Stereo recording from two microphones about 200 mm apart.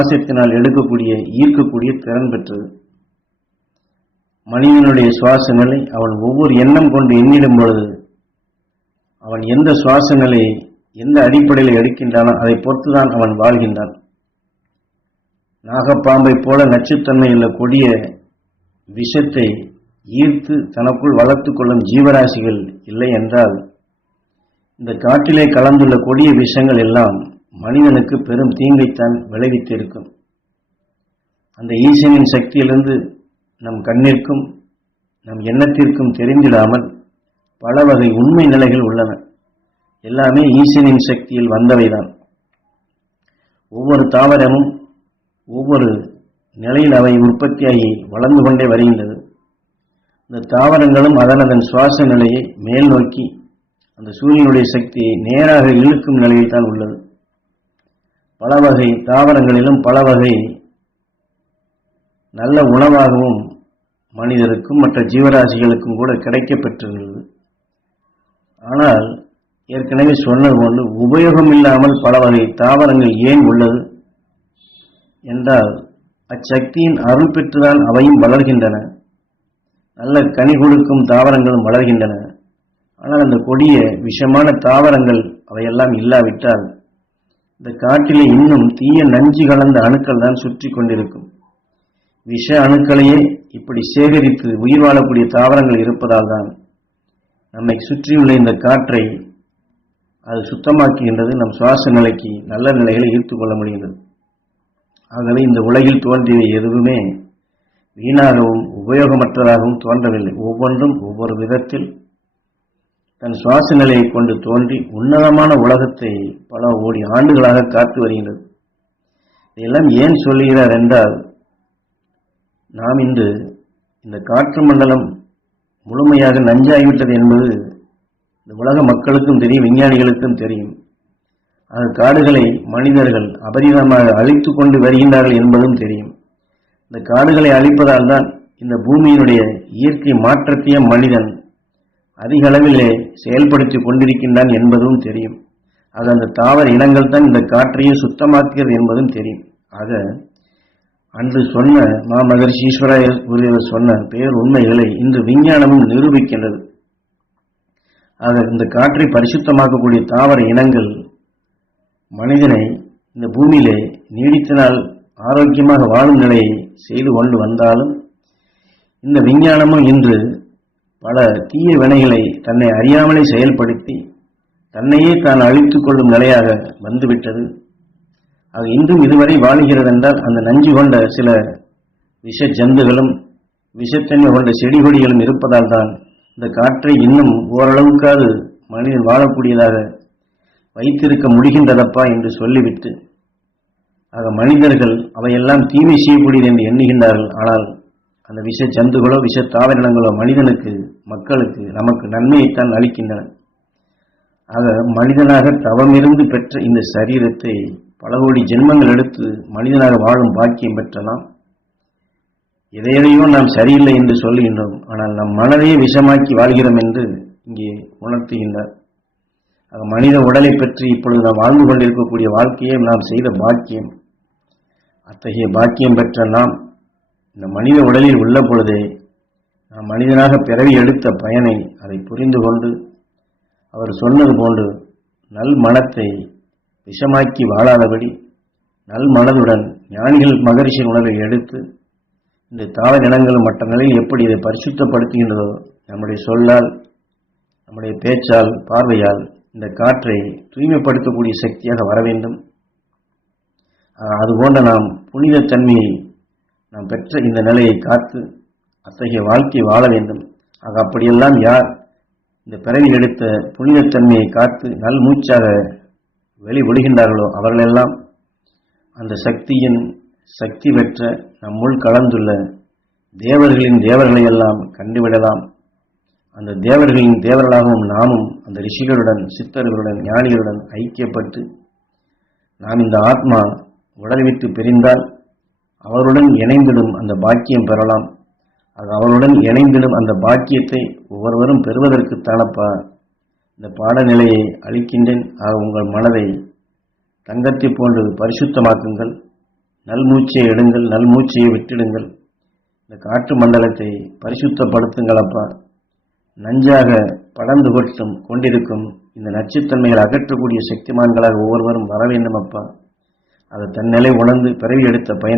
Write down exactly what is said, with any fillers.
சுவாசத்தினால் எடுக்கக்கூடிய ஈர்க்கக்கூடிய திறன் பெற்றது. மனிதனுடைய சுவாச நிலை அவன் ஒவ்வொரு எண்ணம் கொண்டு எண்ணிடும் பொழுது அவன் எந்த சுவாச நிலையை எந்த அடிப்படையில் எடுக்கின்றானோ அதை பொறுத்துதான் அவன் வாழ்கின்றான். நாகப்பாம்பை போல நச்சுத்தன்மையுள்ள கொடிய விஷத்தை ஈர்த்து தனக்குள் வளர்த்து கொள்ளும் ஜீவராசிகள் இல்லை என்றால் இந்த காட்டிலே கலந்துள்ள கொடிய விஷங்கள் எல்லாம் மனிதனுக்கு பெரும் தீங்கைத்தான் விளைவித்திருக்கும். அந்த ஈசனின் சக்தியிலிருந்து நம் கண்ணிற்கும் நம் எண்ணத்திற்கும் தெரிந்திடாமல் பல வகை உண்மை நிலைகள் உள்ளன. எல்லாமே ஈசனின் சக்தியில் வந்தவைதான். ஒவ்வொரு தாவரமும் ஒவ்வொரு நிலையில் அவை உற்பத்தியாகி வளர்ந்து கொண்டே வருகின்றது. இந்த தாவரங்களும் அதன் அதன் சுவாச நிலையை மேல் நோக்கி அந்த சூரியனுடைய சக்தியை நேராக இழுக்கும் நிலையில் தான் உள்ளது. பல வகை தாவரங்களிலும் பல வகை நல்ல உணவாகவும் மனிதருக்கும் மற்ற ஜீவராசிகளுக்கும் கூட கிடைக்க பெற்றுள்ளது. ஆனால் ஏற்கனவே சொன்னது போன்று உபயோகம் இல்லாமல் பல வகை தாவரங்கள் ஏன் உள்ளது என்றால் அச்சக்தியின் அருள் பெற்றுதான் அவையும் வளர்கின்றன. நல்ல கனி கொடுக்கும் தாவரங்களும் வளர்கின்றன. ஆனால் அந்த கொடிய விஷமான தாவரங்கள் அவையெல்லாம் இல்லாவிட்டால் இந்த காட்டிலே இன்னும் தீய நஞ்சு கலந்த அணுக்கள் தான் சுற்றி கொண்டிருக்கும். விஷ அணுக்களையே இப்படி சேகரித்து உயிர் வாழக்கூடிய தாவரங்கள் இருப்பதால் தான் நம்மை சுற்றியுள்ள இந்த காற்றை அது சுத்தமாக்குகின்றது. நம் சுவாச நிலைக்கு நல்ல நிலைகளை ஈர்த்து கொள்ள முடிகின்றது. ஆகவே இந்த உலகில் தோன்றிய எதுவுமே வீணாகவும் உபயோகமற்றதாகவும் தோன்றவில்லை. ஒவ்வொன்றும் ஒவ்வொரு விதத்தில் தன் சுவாச நிலையை கொண்டு தோன்றி உன்னதமான உலகத்தை பல கோடி ஆண்டுகளாக காத்து வருகின்றது. இதெல்லாம் ஏன் சொல்லுகிறார் என்றால் நாம் இன்று இந்த காற்று மண்டலம் முழுமையாக நஞ்சாகிவிட்டது என்பது இந்த உலக மக்களுக்கும் தெரியும், விஞ்ஞானிகளுக்கும் தெரியும். அது காடுகளை மனிதர்கள் அபரிதமாக அழித்து கொண்டு வருகின்றார்கள் என்பதும் தெரியும். இந்த காடுகளை அழிப்பதால் தான் இந்த பூமியினுடைய இயற்கை மாற்றத்தையும் மனிதன் அதிக அளவிலே செயல்படுத்தி கொண்டிருக்கின்றான் என்பதும் தெரியும். அது அந்த தாவர இனங்கள் தான் இந்த காற்றையே சுத்தமாக்குகிறது என்பதும் தெரியும். ஆக அன்று சொன்ன மா மகரிஷி ஈஸ்வரர் சொன்ன பேர் உண்மைகளை இன்று விஞ்ஞானமும் நிரூபிக்கின்றது. ஆக இந்த காற்றை பரிசுத்தமாக்கக்கூடிய தாவர இனங்கள் மனிதனை இந்த பூமியிலே நீடித்த நாள் ஆரோக்கியமாக வாழும் நிலையை செய்து கொண்டு வந்தாலும் இந்த விஞ்ஞானமும் இன்று பல தீய வினைகளை தன்னை அறியாமலே செயல்படுத்தி தன்னையே தான் அழித்துக் கொள்ளும் நிலையாக வந்துவிட்டது. ஆக இன்றும் இதுவரை வாழுகிறது என்றால் அந்த நஞ்சு கொண்ட சில விஷ ஜந்துகளும் விஷத்தன்மை கொண்ட செடி கொடிகளும் இருப்பதால் தான் இந்த காற்றை இன்னும் ஓரளவுக்காவது மனிதன் வாழக்கூடியதாக வைத்திருக்க முடிகின்றதப்பா என்று சொல்லிவிட்டு, ஆக மனிதர்கள் அவையெல்லாம் தீமை செய்யக்கூடியது என்று எண்ணுகின்றார்கள். ஆனால் அந்த விஷ ஜந்துகளோ விஷ தாவரங்களோ மனிதனுக்கு மக்களுக்கு நமக்கு நன்மையைத்தான் அளிக்கின்றன. ஆக மனிதனாக தவமிருந்து பெற்ற இந்த சரீரத்தை பல கோடி ஜென்மங்கள் எடுத்து மனிதனாக வாழும் பாக்கியம் பெற்றலாம். எதையோ நாம் சரியில்லை என்று சொல்லுகின்றோம், ஆனால் நம் மனதையே விஷமாக்கி வாழ்கிறோம் என்று இங்கே உணர்த்துகின்றார். ஆக மனித உடலை பற்றி இப்பொழுது நாம் வாழ்ந்து கொண்டிருக்கக்கூடிய வாழ்க்கையை நாம் செய்த பாக்கியம். அத்தகைய பாக்கியம் பெற்ற நாம் இந்த மனித உடலில் உள்ள பொழுதே நாம் மனிதனாக பிறவி எடுத்த பயனை அதை புரிந்து கொண்டு அவர் சொன்னது போன்று நல் மனத்தை விஷமாக்கி வாழாதபடி நல் மனதுடன் ஞானிகள் மகரிஷியின் உணர்வை எடுத்து இந்த தாவர இனங்களும் மற்ற நிலையில் எப்படி இதை பரிசுத்தப்படுத்துகின்றதோ நம்முடைய சொல்லால் நம்முடைய பேச்சால் பார்வையால் இந்த காற்றை தூய்மைப்படுத்தக்கூடிய சக்தியாக வர வேண்டும். அதுபோன்ற நாம் புனித தன்மையை நாம் பெற்ற இந்த நிலையை காத்து அத்தகைய வாழ்க்கை வாழ வேண்டும். ஆக அப்படியெல்லாம் யார் இந்த பிறவி எடுத்த புனிதத்தன்மையை காத்து நல் மூச்சாக வெளி ஒழுகின்றார்களோ அவர்களெல்லாம் அந்த சக்தியின் சக்தி பெற்ற நம்முள் கலந்துள்ள தேவர்களின் தேவர்களை எல்லாம் கண்டுவிடலாம். அந்த தேவர்களின் தேவர்களாகவும் நாமும் அந்த ரிஷிகளுடன் சித்தர்களுடன் ஞானிகளுடன் ஐக்கியப்பட்டு நாம் இந்த ஆத்மா உடலை விட்டு பிரிந்தால் அவருடன் இணைந்திடும் அந்த பாக்கியம் பெறலாம். அது அவருடன் இணைந்திடும் அந்த பாக்கியத்தை ஒவ்வொருவரும் பெறுவதற்குத்தானப்பா இந்த பாடநிலையை அளிக்கின்றேன். ஆக உங்கள் மனதை தங்கத்தை போன்று பரிசுத்தமாக்குங்கள், நல்மூச்சையை எடுங்கள், நல்மூச்சையை விட்டிடுங்கள். இந்த காற்று மண்டலத்தை பரிசுத்தப்படுத்துங்களப்பா. நஞ்சாக படர்ந்து கொட்டும் கொண்டிருக்கும் இந்த நச்சுத்தன்மைகளை அகற்றக்கூடிய சக்திமான்களாக ஒவ்வொருவரும் வர வேண்டும் அப்பா. அதை தன்னிலை உணர்ந்து பிறவி எடுத்த பயன்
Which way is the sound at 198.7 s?
10° right (ahead or behind).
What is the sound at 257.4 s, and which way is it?
A man's voice, 15° right (ahead or behind).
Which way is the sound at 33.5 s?
10° right (ahead or behind).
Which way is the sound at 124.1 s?
Centre (ahead or behind).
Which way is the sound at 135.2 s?
15° right (ahead or behind).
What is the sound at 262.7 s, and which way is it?
A man's voice, 15° right (ahead or behind).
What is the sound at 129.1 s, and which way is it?
A man's voice, 5° right (ahead or behind).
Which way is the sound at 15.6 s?
10° right (ahead or behind).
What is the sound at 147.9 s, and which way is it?
A man's voice, 15° right (ahead or behind).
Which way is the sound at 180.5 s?
10° right (ahead or behind).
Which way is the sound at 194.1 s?
10° right (ahead or behind).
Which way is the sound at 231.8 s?
15° right (ahead or behind).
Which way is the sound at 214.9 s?
15° left (ahead or behind).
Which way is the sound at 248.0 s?
10° right (ahead or behind).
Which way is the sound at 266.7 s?
Centre (ahead or behind).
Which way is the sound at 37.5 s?
Centre (ahead or behind).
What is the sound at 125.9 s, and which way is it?
A man's voice, 15° right (ahead or behind).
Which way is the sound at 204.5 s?
15° left (ahead or behind).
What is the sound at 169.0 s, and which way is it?
A man's voice, 5° right (ahead or behind).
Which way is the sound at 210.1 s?
15° right (ahead or behind).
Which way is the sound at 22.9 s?
10° right (ahead or behind).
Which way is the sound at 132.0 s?
5° right (ahead or behind).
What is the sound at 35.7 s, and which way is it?
A man's voice, 15° right (ahead or behind).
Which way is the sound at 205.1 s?
Centre (ahead or behind).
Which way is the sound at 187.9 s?
10° right (ahead or behind).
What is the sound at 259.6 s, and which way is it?
A man's voice, 15° right (ahead or behind).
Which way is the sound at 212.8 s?
Centre (ahead or behind).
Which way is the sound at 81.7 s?
15° right (ahead or behind).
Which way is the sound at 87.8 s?
10° right (ahead or behind).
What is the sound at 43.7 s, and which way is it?
A man's voice, centre (ahead or behind).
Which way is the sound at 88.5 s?
Centre (ahead or behind).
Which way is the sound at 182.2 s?
5° right (ahead or behind).